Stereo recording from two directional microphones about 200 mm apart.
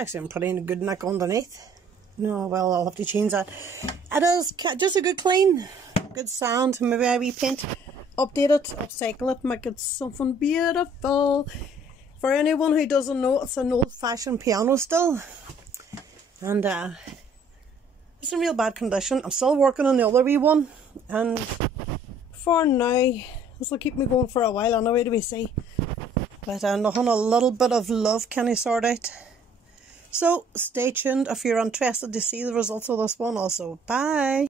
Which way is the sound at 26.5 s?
Centre (ahead or behind).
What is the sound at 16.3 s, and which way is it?
Speech, 10° right (ahead or behind).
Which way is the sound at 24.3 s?
15° left (ahead or behind).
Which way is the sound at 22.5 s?
15° left (ahead or behind).